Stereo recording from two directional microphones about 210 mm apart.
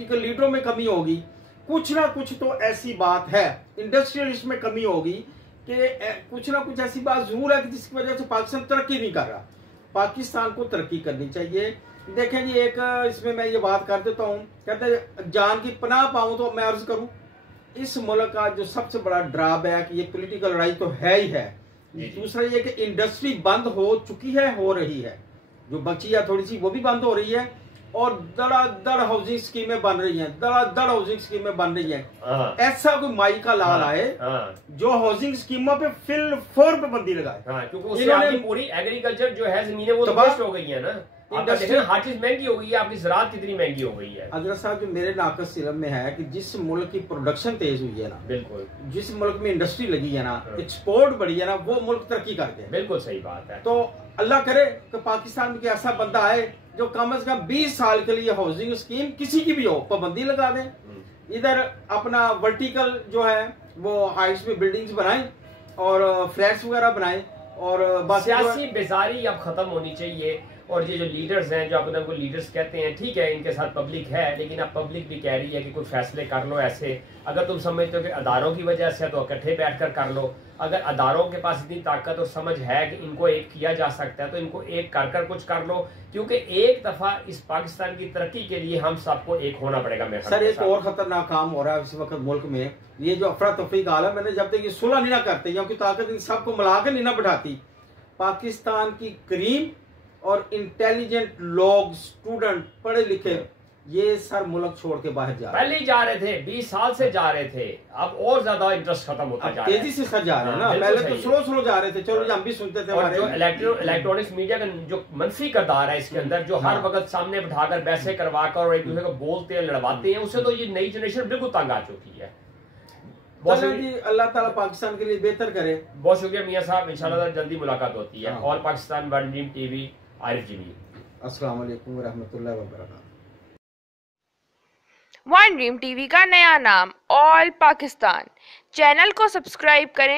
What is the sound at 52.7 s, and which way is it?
Speech, 15° right (ahead or behind).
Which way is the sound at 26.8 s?
10° left (ahead or behind).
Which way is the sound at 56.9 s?
10° left (ahead or behind).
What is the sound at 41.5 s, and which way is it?
Speech, 15° right (ahead or behind).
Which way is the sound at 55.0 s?
5° left (ahead or behind).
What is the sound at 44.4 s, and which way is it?
A man's voice, 10° left (ahead or behind).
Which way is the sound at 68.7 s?
15° right (ahead or behind).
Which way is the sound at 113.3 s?
15° right (ahead or behind).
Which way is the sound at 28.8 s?
10° left (ahead or behind).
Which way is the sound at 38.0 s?
15° right (ahead or behind).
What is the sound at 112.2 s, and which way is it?
Speech, 5° left (ahead or behind).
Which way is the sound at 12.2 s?
10° left (ahead or behind).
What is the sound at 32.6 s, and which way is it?
A man's voice, 10° left (ahead or behind).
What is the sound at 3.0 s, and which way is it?
Speech, 10° left (ahead or behind).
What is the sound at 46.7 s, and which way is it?
Speech, 10° left (ahead or behind).